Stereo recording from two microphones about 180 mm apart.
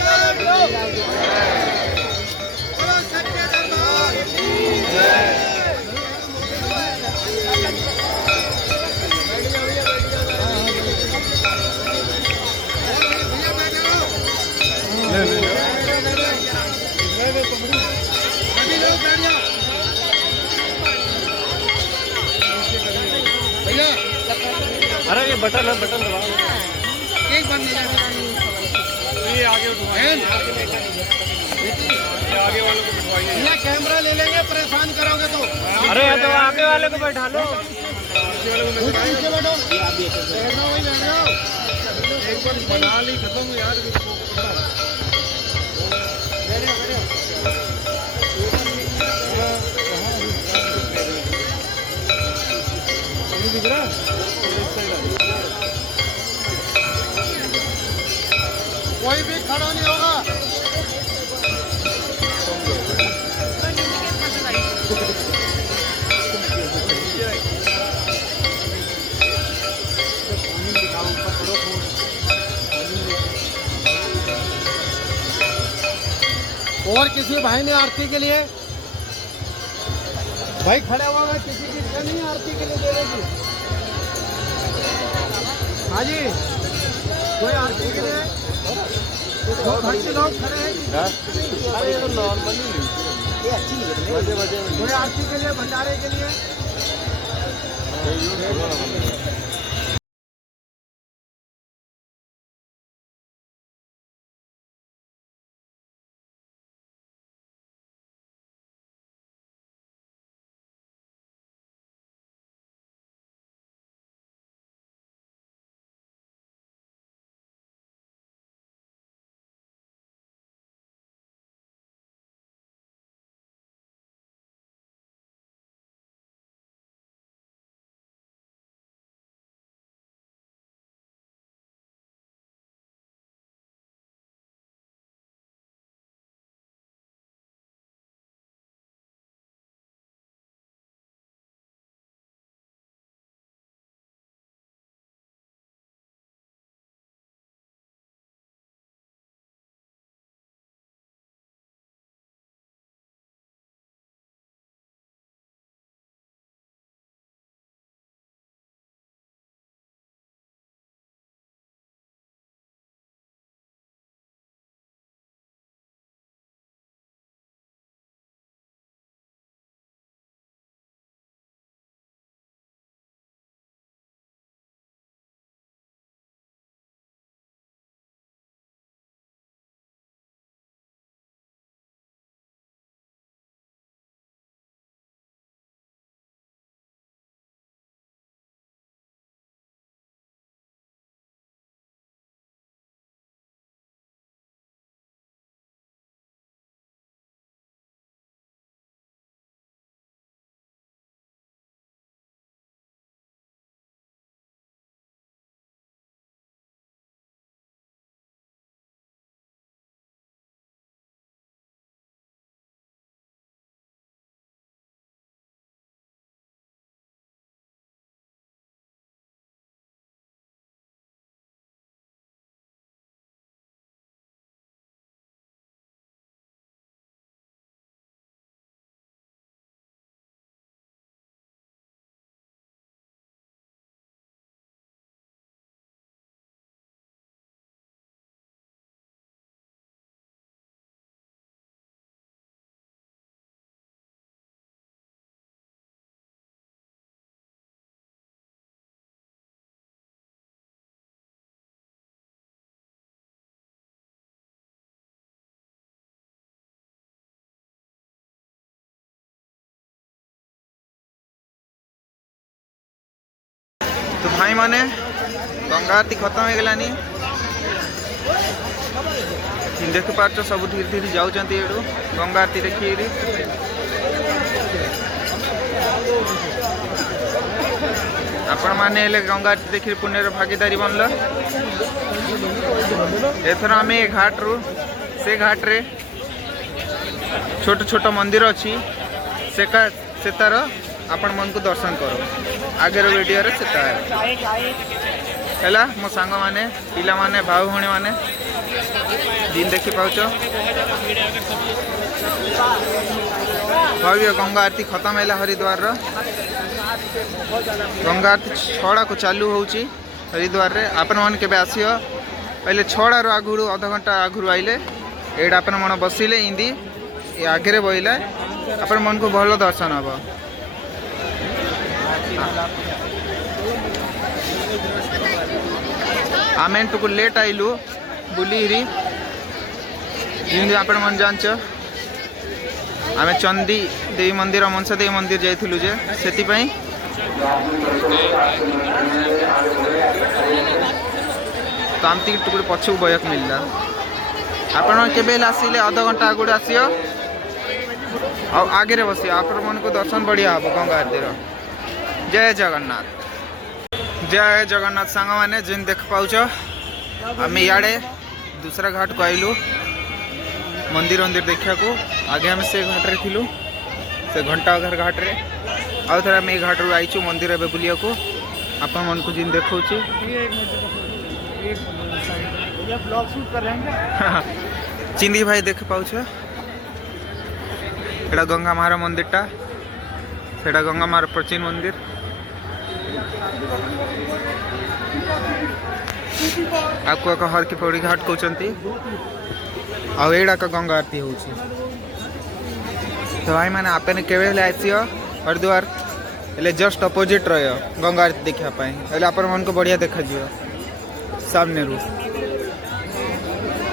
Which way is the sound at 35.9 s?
5° left (ahead or behind).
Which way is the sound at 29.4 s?
65° right (ahead or behind).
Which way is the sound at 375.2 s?
Centre (ahead or behind).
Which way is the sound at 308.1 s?
15° right (ahead or behind).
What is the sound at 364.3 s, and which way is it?
Speech, 5° right (ahead or behind).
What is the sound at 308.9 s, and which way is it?
Speech, centre (ahead or behind).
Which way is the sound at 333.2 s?
10° right (ahead or behind).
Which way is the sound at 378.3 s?
Centre (ahead or behind).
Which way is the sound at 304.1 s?
5° right (ahead or behind).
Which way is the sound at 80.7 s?
40° left (ahead or behind).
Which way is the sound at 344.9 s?
15° right (ahead or behind).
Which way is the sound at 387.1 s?
15° right (ahead or behind).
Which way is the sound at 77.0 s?
25° left (ahead or behind).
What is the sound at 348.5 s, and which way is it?
Speech, 10° right (ahead or behind).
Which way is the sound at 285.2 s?
10° right (ahead or behind).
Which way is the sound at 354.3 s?
10° right (ahead or behind).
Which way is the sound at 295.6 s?
5° right (ahead or behind).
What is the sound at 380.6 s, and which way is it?
A man's voice, 10° right (ahead or behind).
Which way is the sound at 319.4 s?
5° right (ahead or behind).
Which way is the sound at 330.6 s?
25° right (ahead or behind).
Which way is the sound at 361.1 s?
10° left (ahead or behind).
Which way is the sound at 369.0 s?
5° right (ahead or behind).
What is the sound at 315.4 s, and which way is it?
Speech, 10° right (ahead or behind).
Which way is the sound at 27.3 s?
65° right (ahead or behind).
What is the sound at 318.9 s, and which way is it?
Speech, 20° right (ahead or behind).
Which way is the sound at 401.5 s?
10° right (ahead or behind).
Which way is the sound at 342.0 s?
5° right (ahead or behind).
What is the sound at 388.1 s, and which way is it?
A man's voice, 5° left (ahead or behind).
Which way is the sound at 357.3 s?
Centre (ahead or behind).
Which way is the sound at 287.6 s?
10° right (ahead or behind).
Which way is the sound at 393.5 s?
Centre (ahead or behind).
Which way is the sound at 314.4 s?
Centre (ahead or behind).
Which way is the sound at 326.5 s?
15° right (ahead or behind).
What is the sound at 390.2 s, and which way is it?
A man's voice, 5° left (ahead or behind).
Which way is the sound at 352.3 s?
5° right (ahead or behind).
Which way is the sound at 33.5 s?
50° right (ahead or behind).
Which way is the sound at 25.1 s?
5° left (ahead or behind).